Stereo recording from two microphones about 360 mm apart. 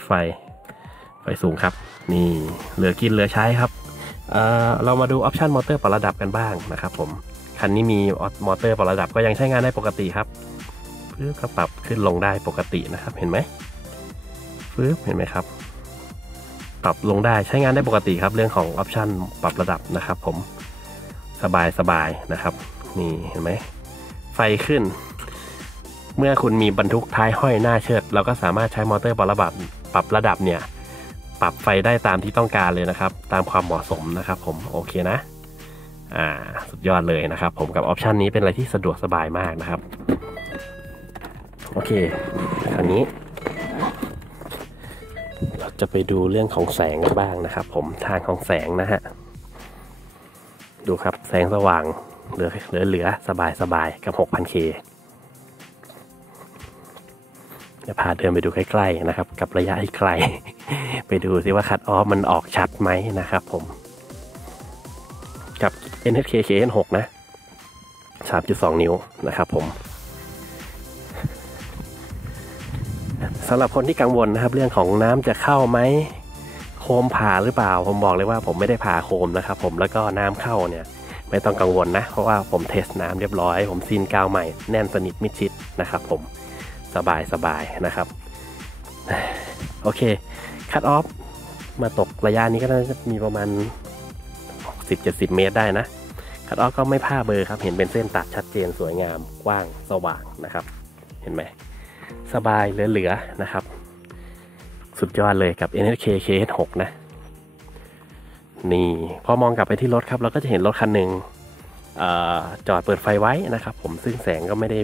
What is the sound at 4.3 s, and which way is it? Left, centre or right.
Speech, centre.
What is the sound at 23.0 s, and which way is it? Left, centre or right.
Music, centre.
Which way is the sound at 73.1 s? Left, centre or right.
Centre.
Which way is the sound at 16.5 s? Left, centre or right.
Centre.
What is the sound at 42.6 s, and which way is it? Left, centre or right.
Music, centre.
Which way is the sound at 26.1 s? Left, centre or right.
Centre.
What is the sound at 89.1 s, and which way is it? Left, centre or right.
Music, centre.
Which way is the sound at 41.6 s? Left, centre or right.
Centre.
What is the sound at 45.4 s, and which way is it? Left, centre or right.
Music, centre.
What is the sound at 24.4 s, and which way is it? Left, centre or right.
Speech, centre.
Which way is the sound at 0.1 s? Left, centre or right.
Centre.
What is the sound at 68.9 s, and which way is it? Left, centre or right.
Speech, centre.